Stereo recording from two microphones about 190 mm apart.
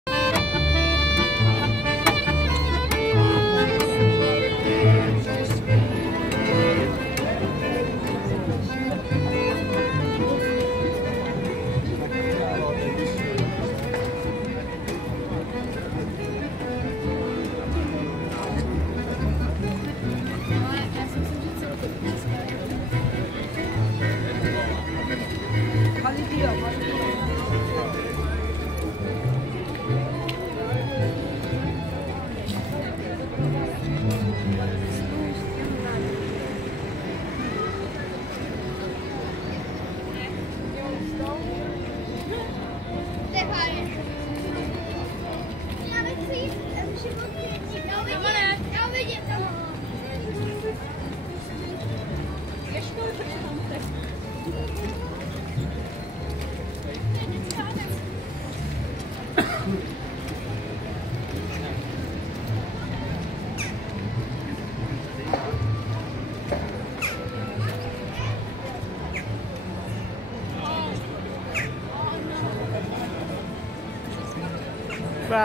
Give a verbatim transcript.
Right.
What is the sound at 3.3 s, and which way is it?
Music, 15° right (ahead or behind).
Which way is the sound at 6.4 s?
50° right (ahead or behind).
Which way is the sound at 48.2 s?
60° right (ahead or behind).